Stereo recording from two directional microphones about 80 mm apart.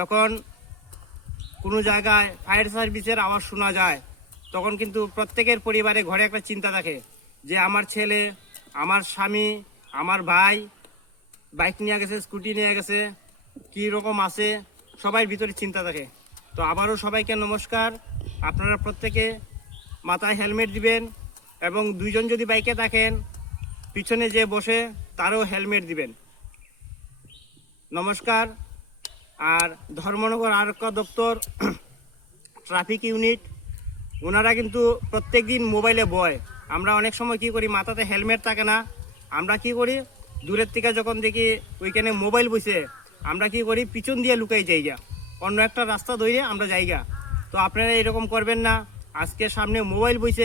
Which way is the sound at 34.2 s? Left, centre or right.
Right.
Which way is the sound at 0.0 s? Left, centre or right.
Right.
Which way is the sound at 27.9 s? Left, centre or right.
Right.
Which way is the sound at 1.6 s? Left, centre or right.
Right.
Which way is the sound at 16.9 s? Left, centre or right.
Right.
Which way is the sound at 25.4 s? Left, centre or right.
Right.